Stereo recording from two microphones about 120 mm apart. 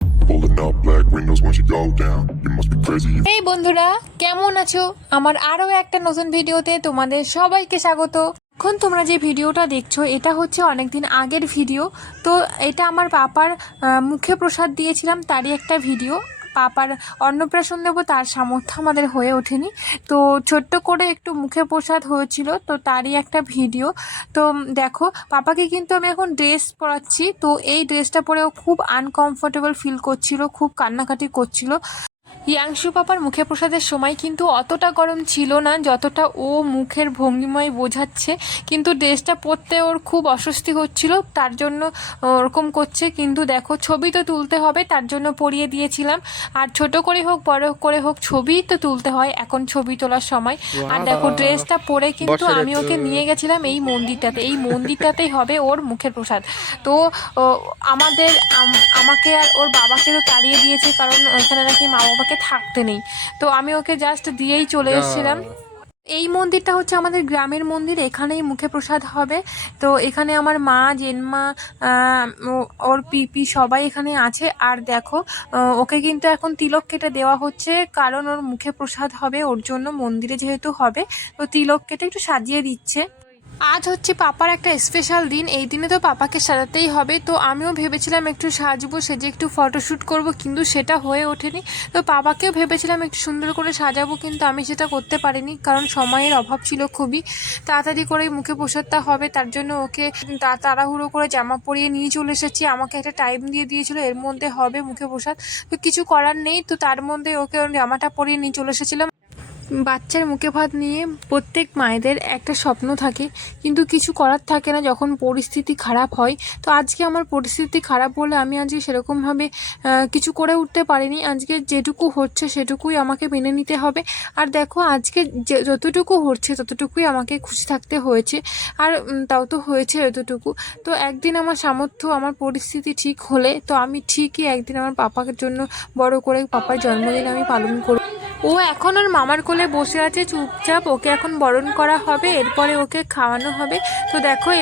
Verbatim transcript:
এই বন্ধুরা কেমন আছো? আমার আরো একটা নতুন ভিডিওতে তোমাদের সবাইকে স্বাগত। এখন তোমরা যে ভিডিওটা দেখছো এটা হচ্ছে অনেকদিন আগের ভিডিও। তো এটা আমার পাপার মুখে প্রসাদ দিয়েছিলাম তারই একটা ভিডিও। পাপার অন্নপ্রাশন দেবো তার সামর্থ্য আমাদের হয়ে ওঠেনি, তো ছোট্ট করে একটু মুখে প্রসাদ হয়েছিল, তো তারই একটা ভিডিও। তো দেখো পাপাকে কিন্তু আমি এখন ড্রেস পরাচ্ছি। তো এই ড্রেসটা পরেও খুব আনকমফোর্টেবল ফিল করছিল, খুব কান্নাকাটি করছিল। ইয়াংশু পাপার মুখে প্রসাদের সময় কিন্তু অতটা গরম ছিল না যতটা ও মুখের ভঙ্গিময় বোঝাচ্ছে, কিন্তু ড্রেসটা পরতে ওর খুব অস্বস্তি হচ্ছিল, তার জন্য ওরকম করছে। কিন্তু দেখো ছবি তো তুলতে হবে, তার জন্য পরিয়ে দিয়েছিলাম। আর ছোট করে হোক বড় করে হোক ছবি তো তুলতে হয় এখন ছবি তোলার সময়। আর দেখো ড্রেসটা পরে কিন্তু আমি ওকে নিয়ে গেছিলাম এই মন্দিরটাতে, এই মন্দিরটাতেই হবে ওর মুখের প্রসাদ। তো আমাদের আমাকে আর ওর বাবাকে তো তাড়িয়ে দিয়েছে, কারণ ওখানে নাকি মা বাবাকে থাকতে নেই। তো আমি ওকে জাস্ট দিয়েই চলে এসেছিলাম। এই মন্দিরটা হচ্ছে আমাদের গ্রামের মন্দির, এখানেই মুখে প্রসাদ হবে। তো এখানে আমার মা, জেনমা, ওর পিপি সবাই এখানে আছে। আর দেখো ওকে কিন্তু এখন তিলক কেটে দেওয়া হচ্ছে, কারণ ওর মুখে প্রসাদ হবে, ওর জন্য মন্দিরে যেহেতু হবে তো তিলক কেটে একটু সাজিয়ে দিচ্ছে। আজ হচ্ছে পাপার একটা স্পেশাল দিন, এই দিনে তো পাপাকে সাজাতেই হবে। তো আমিও ভেবেছিলাম একটু সাজবো, সেজে একটু ফটোশ্যুট করব, কিন্তু সেটা হয়ে ওঠেনি। তো পাপাকেও ভেবেছিলাম একটু সুন্দর করে সাজাবো, কিন্তু আমি সেটা করতে পারিনি, কারণ সময়ের অভাব ছিল খুবই। তাড়াতাড়ি করে মুখে প্রসাদটা হবে, তার জন্য ওকে তাড়াহুড়ো করে জামা পরিয়ে নিয়ে চলে এসেছি। আমাকে একটা টাইম দিয়ে দিয়েছিল এর মধ্যে হবে মুখে প্রসাদ, তো কিছু করার নেই। তো তার মধ্যে ওকে জামাটা পরিয়ে নিয়ে চলে এসেছিলাম। বাচ্চার মুখে ভাত নিয়ে প্রত্যেক মায়েদের একটা স্বপ্ন থাকে, কিন্তু কিছু করার থাকে না যখন পরিস্থিতি খারাপ হয়। তো আজকে আমার পরিস্থিতি খারাপ বলে আমি আজকে সেরকমভাবে কিছু করে উঠতে পারিনি। আজকে যেটুকু হচ্ছে সেটুকুই আমাকে মেনে নিতে হবে। আর দেখো আজকে যে যতটুকু হচ্ছে ততটুকুই আমাকে খুশি থাকতে হয়েছে, আর তাও তো হয়েছে যতটুকু। তো একদিন আমার সামর্থ্য, আমার পরিস্থিতি ঠিক হলে তো আমি ঠিকই একদিন আমার পাপার জন্য বড় করে পাপার জন্মদিন আমি পালন করব। ও এখন ওর মামার কোলে বসে আছে চুপচাপ, ওকে এখন বরণ করা হবে, এরপরে ওকে খাওয়ানো হবে। তো দেখো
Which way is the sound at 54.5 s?
20° left (ahead or behind).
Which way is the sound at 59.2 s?
30° left (ahead or behind).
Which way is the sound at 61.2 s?
30° left (ahead or behind).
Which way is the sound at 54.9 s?
35° left (ahead or behind).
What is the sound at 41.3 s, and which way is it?
A woman's voice, 30° left (ahead or behind).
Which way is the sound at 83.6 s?
35° left (ahead or behind).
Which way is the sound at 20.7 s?
25° left (ahead or behind).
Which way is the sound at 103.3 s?
30° left (ahead or behind).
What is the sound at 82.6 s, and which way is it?
A woman's voice, 25° left (ahead or behind).